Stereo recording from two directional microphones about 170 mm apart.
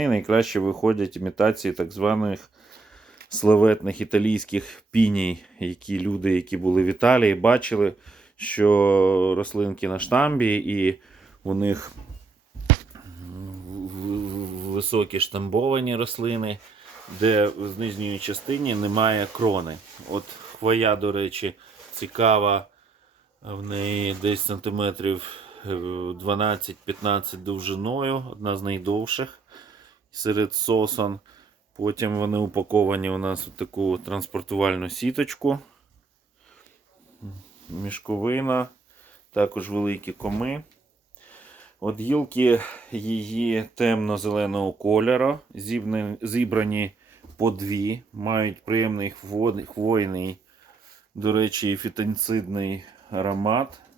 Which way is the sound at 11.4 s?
10° right (ahead or behind).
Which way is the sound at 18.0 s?
35° right (ahead or behind).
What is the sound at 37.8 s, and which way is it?
Speech, 10° left (ahead or behind).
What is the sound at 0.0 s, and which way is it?
Speech, centre (ahead or behind).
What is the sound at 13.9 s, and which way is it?
Speech, 30° right (ahead or behind).